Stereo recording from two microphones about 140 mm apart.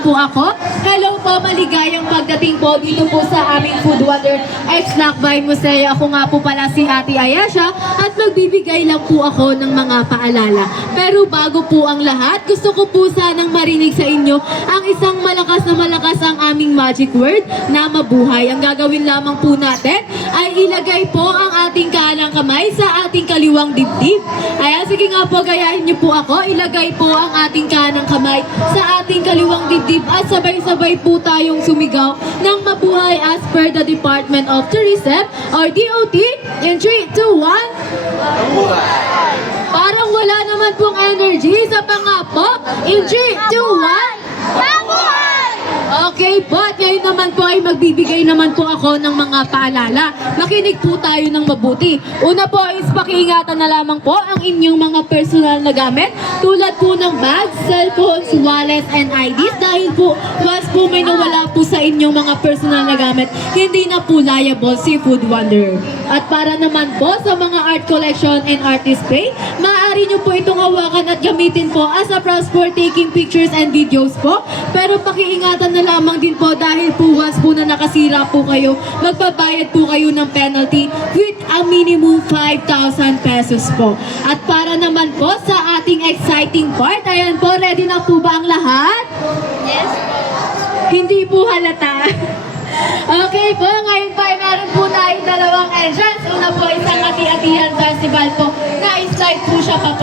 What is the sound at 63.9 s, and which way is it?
A woman's voice, 45° left (ahead or behind).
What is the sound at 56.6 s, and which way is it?
A woman's voice, 55° left (ahead or behind).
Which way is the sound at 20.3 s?
30° left (ahead or behind).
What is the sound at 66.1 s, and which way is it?
A woman's voice, 60° left (ahead or behind).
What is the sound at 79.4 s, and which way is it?
A woman's voice, 35° left (ahead or behind).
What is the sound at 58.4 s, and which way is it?
A woman's voice, 50° left (ahead or behind).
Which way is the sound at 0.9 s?
40° left (ahead or behind).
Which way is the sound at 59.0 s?
40° left (ahead or behind).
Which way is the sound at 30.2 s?
40° left (ahead or behind).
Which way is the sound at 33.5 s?
25° left (ahead or behind).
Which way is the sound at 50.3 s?
25° left (ahead or behind).